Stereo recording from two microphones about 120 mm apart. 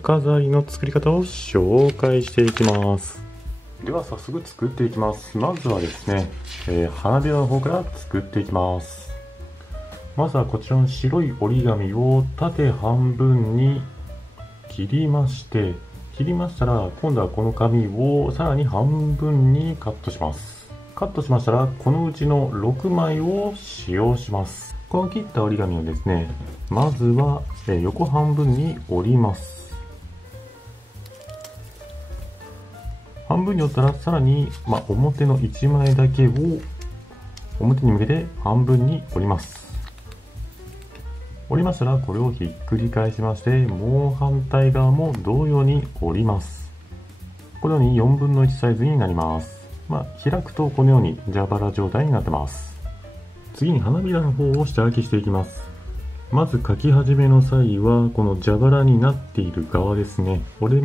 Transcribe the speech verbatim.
飾りの作り方を紹介していきます。では早速作っていきます。まずはですね、えー、花びらの方から作っていきます。まずはこちらの白い折り紙を縦半分に切りまして切りましたら、今度はこの紙をさらに半分にカットします。カットしましたら、このうちのろくまいを使用します。この切った折り紙をですね、まずは横半分に折ります。半分に折ったら、さらに、まあ、表のいちまいだけを表に向けて半分に折ります。折りましたら、これをひっくり返しまして、もう反対側も同様に折ります。このようによんぶんのいちサイズになります。まあ、開くとこのように蛇腹状態になってます。次に花びらの方を下書きしていきます。まず書き始めの際は、この蛇腹になっている側ですね。これ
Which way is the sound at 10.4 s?
20° left (ahead or behind).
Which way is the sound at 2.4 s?
5° right (ahead or behind).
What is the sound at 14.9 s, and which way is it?
Speech, 10° left (ahead or behind).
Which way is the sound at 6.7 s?
10° left (ahead or behind).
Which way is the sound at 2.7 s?
10° left (ahead or behind).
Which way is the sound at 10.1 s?
10° left (ahead or behind).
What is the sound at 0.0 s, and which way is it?
Speech, 10° left (ahead or behind).